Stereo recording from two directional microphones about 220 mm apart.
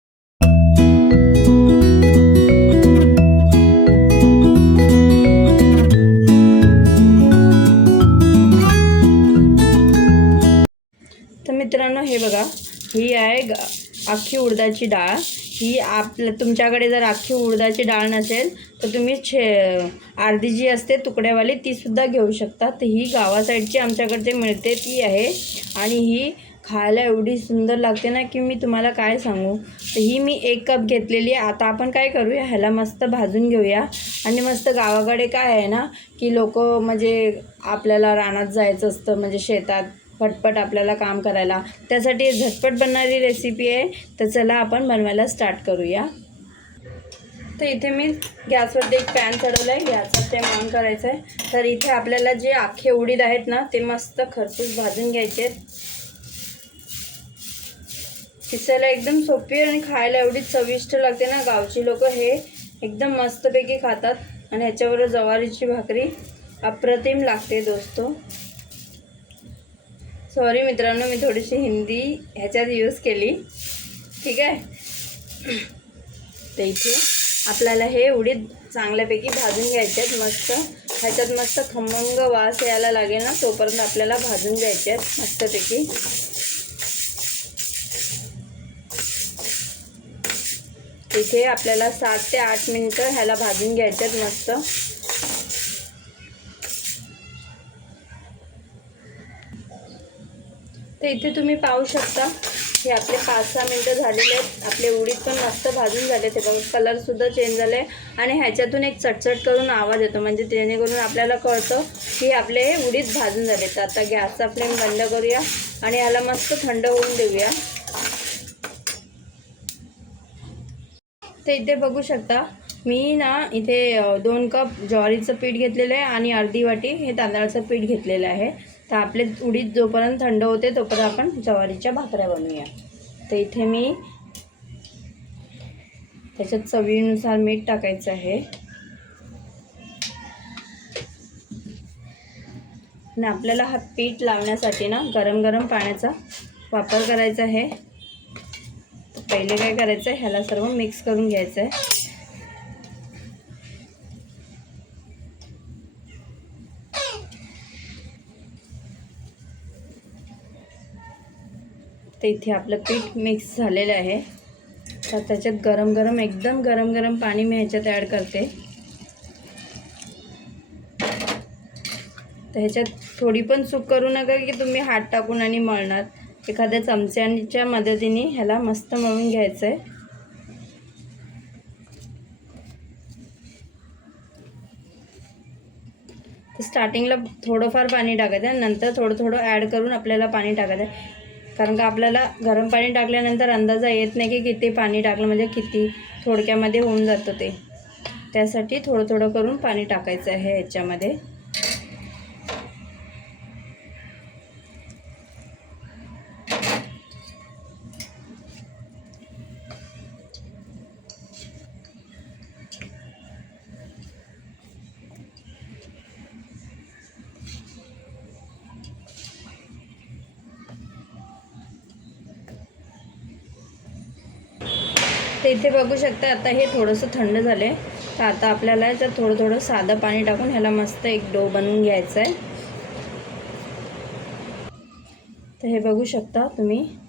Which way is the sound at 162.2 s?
35° left (ahead or behind).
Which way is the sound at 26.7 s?
30° left (ahead or behind).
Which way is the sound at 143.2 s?
40° left (ahead or behind).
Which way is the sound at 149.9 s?
35° left (ahead or behind).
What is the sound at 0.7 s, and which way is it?
Music, centre (ahead or behind).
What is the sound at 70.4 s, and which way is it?
Speech, 50° left (ahead or behind).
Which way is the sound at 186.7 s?
40° left (ahead or behind).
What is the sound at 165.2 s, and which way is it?
Speech, 40° left (ahead or behind).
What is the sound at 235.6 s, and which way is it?
A woman's voice, 40° left (ahead or behind).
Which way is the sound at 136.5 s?
40° left (ahead or behind).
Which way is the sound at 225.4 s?
40° left (ahead or behind).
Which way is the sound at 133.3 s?
35° left (ahead or behind).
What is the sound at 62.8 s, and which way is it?
Speech, 50° left (ahead or behind).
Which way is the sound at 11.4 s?
35° left (ahead or behind).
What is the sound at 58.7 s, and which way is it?
Speech, 50° left (ahead or behind).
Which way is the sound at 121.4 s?
40° left (ahead or behind).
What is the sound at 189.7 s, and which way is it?
A woman's voice, 40° left (ahead or behind).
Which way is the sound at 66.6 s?
50° left (ahead or behind).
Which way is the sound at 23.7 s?
30° left (ahead or behind).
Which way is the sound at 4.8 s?
Centre (ahead or behind).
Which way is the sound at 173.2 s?
35° left (ahead or behind).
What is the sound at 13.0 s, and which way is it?
A woman's voice, 35° left (ahead or behind).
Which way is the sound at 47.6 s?
45° left (ahead or behind).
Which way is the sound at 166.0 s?
40° left (ahead or behind).